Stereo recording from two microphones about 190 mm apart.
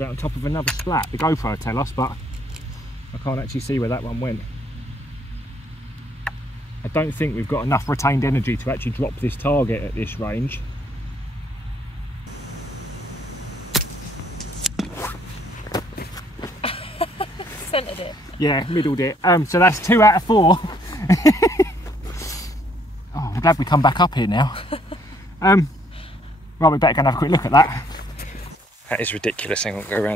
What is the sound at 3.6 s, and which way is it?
Speech, 15° left (ahead or behind).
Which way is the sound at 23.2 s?
15° left (ahead or behind).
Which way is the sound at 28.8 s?
10° left (ahead or behind).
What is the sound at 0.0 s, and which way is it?
Speech, 15° left (ahead or behind).